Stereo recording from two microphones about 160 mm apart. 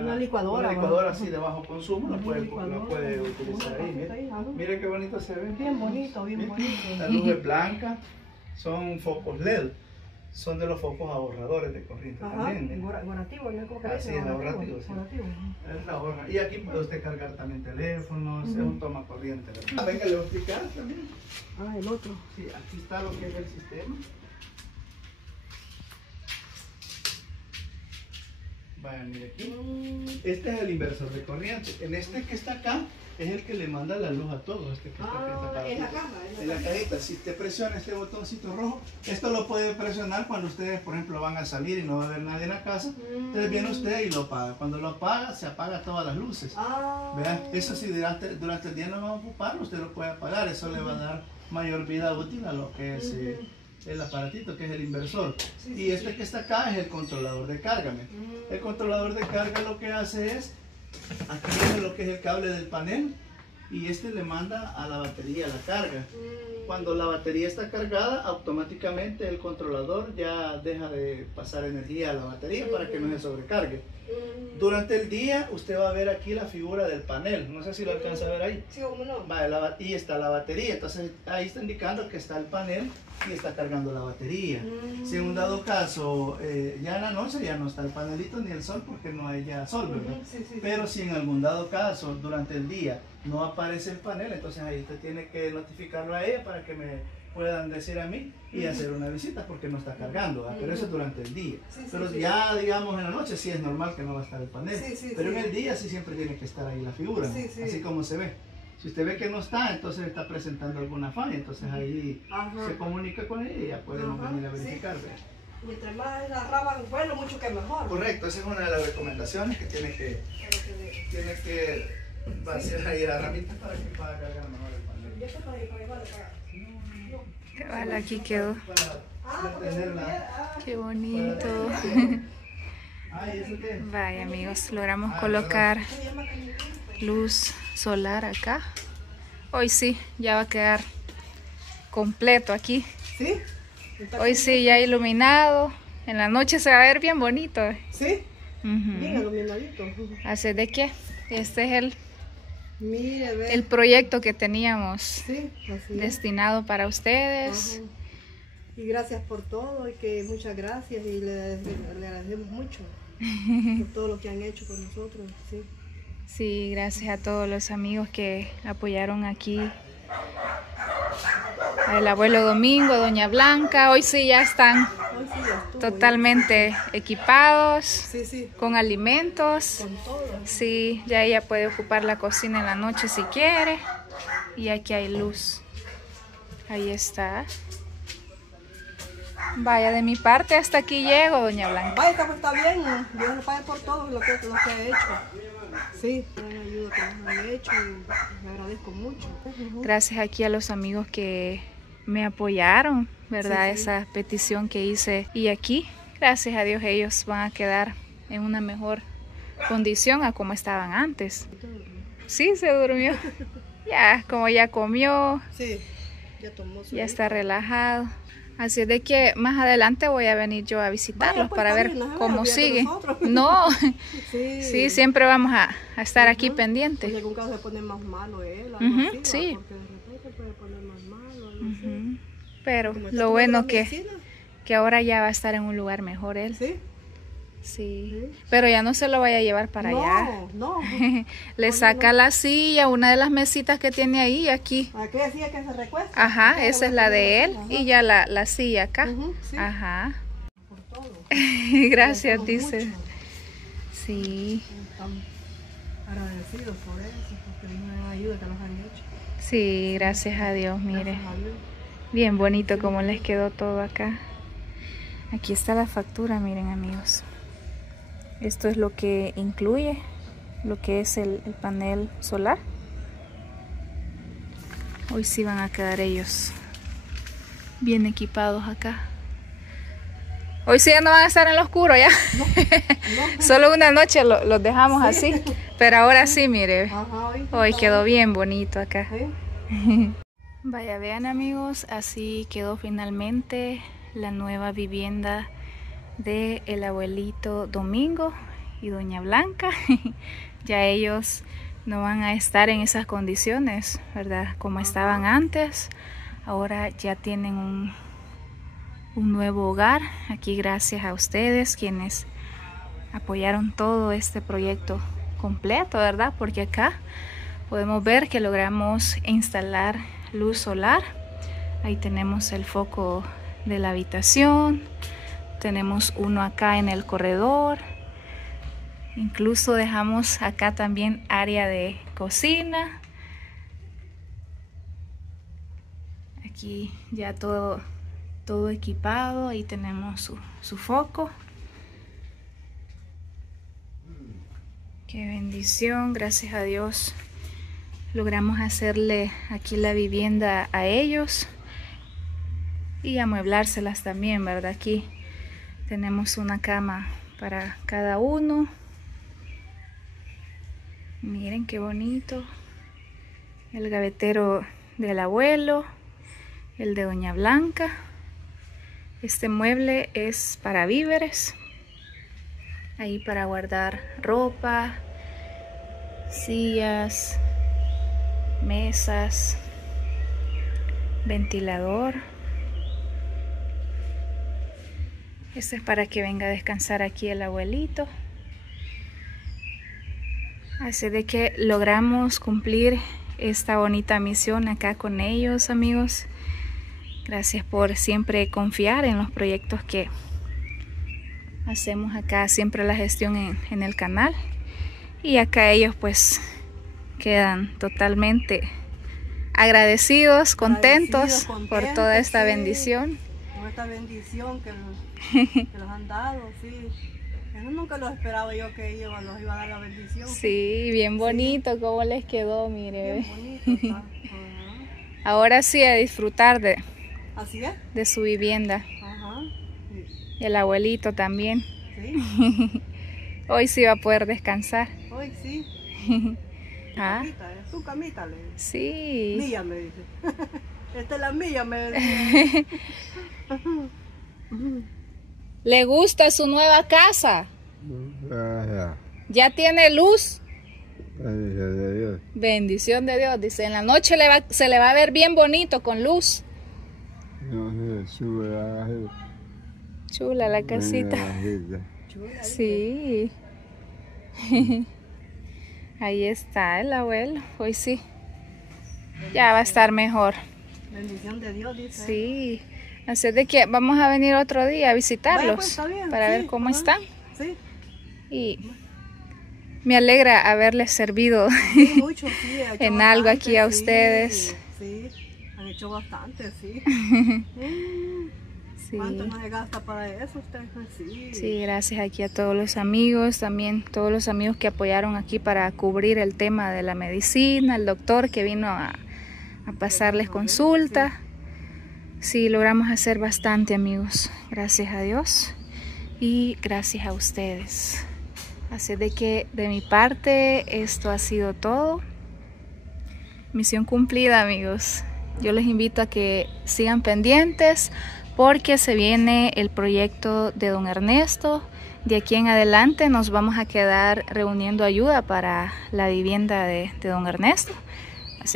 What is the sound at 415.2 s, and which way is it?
A woman's voice, 10° right (ahead or behind).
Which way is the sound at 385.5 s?
10° right (ahead or behind).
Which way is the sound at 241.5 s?
15° right (ahead or behind).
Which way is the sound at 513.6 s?
10° right (ahead or behind).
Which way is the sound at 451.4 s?
35° right (ahead or behind).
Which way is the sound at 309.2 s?
10° right (ahead or behind).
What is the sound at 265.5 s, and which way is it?
Speech, 15° right (ahead or behind).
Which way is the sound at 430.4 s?
25° right (ahead or behind).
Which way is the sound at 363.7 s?
15° right (ahead or behind).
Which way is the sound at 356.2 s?
20° right (ahead or behind).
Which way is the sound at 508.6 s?
15° right (ahead or behind).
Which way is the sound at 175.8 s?
5° right (ahead or behind).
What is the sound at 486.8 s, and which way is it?
Speech, 25° right (ahead or behind).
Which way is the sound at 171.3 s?
30° right (ahead or behind).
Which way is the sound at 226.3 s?
20° right (ahead or behind).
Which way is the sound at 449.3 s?
50° right (ahead or behind).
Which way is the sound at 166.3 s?
30° right (ahead or behind).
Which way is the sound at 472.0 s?
10° right (ahead or behind).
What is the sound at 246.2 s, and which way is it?
A woman's voice, 15° right (ahead or behind).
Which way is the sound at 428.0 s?
30° right (ahead or behind).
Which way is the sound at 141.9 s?
20° right (ahead or behind).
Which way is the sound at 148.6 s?
20° right (ahead or behind).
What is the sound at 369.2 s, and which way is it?
A woman's voice, 10° right (ahead or behind).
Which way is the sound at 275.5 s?
10° right (ahead or behind).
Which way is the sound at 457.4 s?
25° right (ahead or behind).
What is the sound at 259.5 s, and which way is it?
A woman's voice, 25° right (ahead or behind).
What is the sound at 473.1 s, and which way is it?
Speech, 20° right (ahead or behind).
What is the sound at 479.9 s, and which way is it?
A woman's voice, 20° right (ahead or behind).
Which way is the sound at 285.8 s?
15° right (ahead or behind).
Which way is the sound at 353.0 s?
5° right (ahead or behind).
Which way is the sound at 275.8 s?
10° right (ahead or behind).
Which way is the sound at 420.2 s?
15° right (ahead or behind).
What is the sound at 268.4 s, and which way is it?
Speech, 10° right (ahead or behind).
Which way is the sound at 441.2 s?
15° right (ahead or behind).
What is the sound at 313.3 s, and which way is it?
A woman's voice, 5° right (ahead or behind).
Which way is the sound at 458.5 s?
25° right (ahead or behind).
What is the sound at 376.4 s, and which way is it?
Speech, centre (ahead or behind).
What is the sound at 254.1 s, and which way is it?
Speech, 15° right (ahead or behind).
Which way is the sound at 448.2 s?
30° right (ahead or behind).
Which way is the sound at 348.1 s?
15° right (ahead or behind).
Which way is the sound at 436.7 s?
20° right (ahead or behind).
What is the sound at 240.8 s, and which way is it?
Speech, centre (ahead or behind).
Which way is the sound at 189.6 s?
20° right (ahead or behind).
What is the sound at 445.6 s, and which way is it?
A woman's voice, 50° right (ahead or behind).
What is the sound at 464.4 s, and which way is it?
A woman's voice, 35° right (ahead or behind).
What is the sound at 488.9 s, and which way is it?
Speech, 25° right (ahead or behind).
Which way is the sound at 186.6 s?
15° right (ahead or behind).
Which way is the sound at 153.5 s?
20° right (ahead or behind).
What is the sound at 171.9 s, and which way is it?
Speech, 10° right (ahead or behind).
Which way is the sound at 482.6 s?
20° right (ahead or behind).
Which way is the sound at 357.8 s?
25° right (ahead or behind).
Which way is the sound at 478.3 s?
30° right (ahead or behind).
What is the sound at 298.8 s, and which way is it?
A woman's voice, 5° left (ahead or behind).